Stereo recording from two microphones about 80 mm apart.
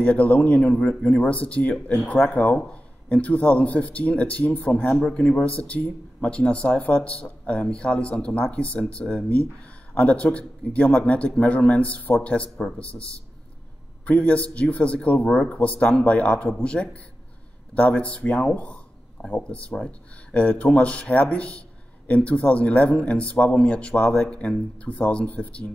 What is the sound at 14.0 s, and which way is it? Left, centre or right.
Speech, centre.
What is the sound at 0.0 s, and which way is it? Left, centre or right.
Speech, centre.